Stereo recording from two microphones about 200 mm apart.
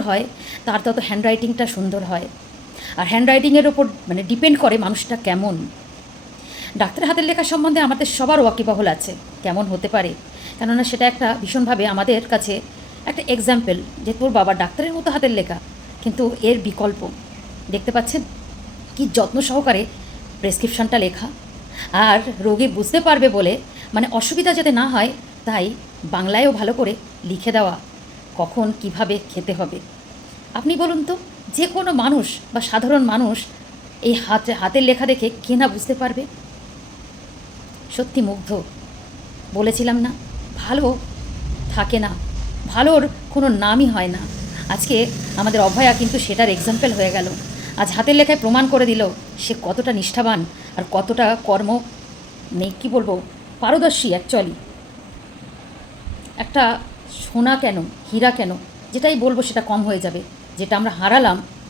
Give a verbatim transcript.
হয় তার তত হ্যান্ডরাইটিংটা সুন্দর হয়। আর হ্যান্ডরাইটিংয়ের ওপর মানে ডিপেন্ড করে মানুষটা কেমন। ডাক্তারের হাতের লেখা সম্বন্ধে আমাদের সবার ওয়াকিবহল আছে কেমন হতে পারে, কেননা সেটা একটা ভীষণভাবে আমাদের কাছে একটা এক্সাম্পল যে তোর বাবা ডাক্তারের মতো হাতের লেখা, কিন্তু এর বিকল্প দেখতে পাচ্ছেন কি যত্ন সহকারে প্রেসক্রিপশনটা লেখা। আর রোগী বুঝতে পারবে বলে মানে অসুবিধা যাতে না হয় তাই বাংলায়ও ভালো করে লিখে দেওয়া কখন কিভাবে খেতে হবে। আপনি বলুন তো, যে কোনো মানুষ বা সাধারণ মানুষ এই হাতে হাতের লেখা দেখে কে না বুঝতে পারবে। সত্যি মুগ্ধ। বলেছিলাম না ভালো থাকে না, ভালোর কোনো নামই হয় না। আজকে আমাদের অভয়া কিন্তু সেটার এক্সাম্পল হয়ে গেল। আজ হাতের লেখায় প্রমাণ করে দিল সে কতটা নিষ্ঠাবান আর কতটা কর্ম নেই কী বলবো পারদর্শী। অ্যাকচুয়ালি একটা সোনা কেন হীরা কেন যেটাই বলবো সেটা কম হয়ে যাবে, যেটা আমরা হারালাম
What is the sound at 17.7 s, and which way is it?
A woman's voice, 20° left (ahead or behind).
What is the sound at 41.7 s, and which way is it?
A woman's voice, 20° left (ahead or behind).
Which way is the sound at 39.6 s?
20° left (ahead or behind).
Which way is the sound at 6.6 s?
20° left (ahead or behind).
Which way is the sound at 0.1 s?
20° left (ahead or behind).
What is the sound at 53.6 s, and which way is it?
A woman's voice, 20° left (ahead or behind).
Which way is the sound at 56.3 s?
25° left (ahead or behind).